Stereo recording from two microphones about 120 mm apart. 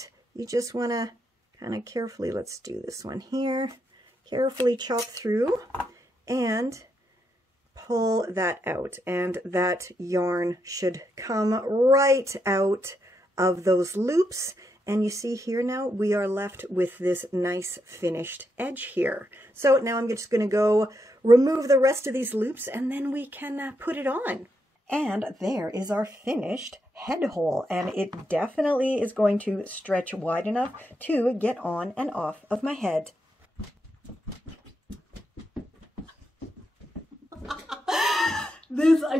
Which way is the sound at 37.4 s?
5° right (ahead or behind).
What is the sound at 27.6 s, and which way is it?
Speech, 20° right (ahead or behind).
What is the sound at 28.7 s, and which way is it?
Speech, 15° left (ahead or behind).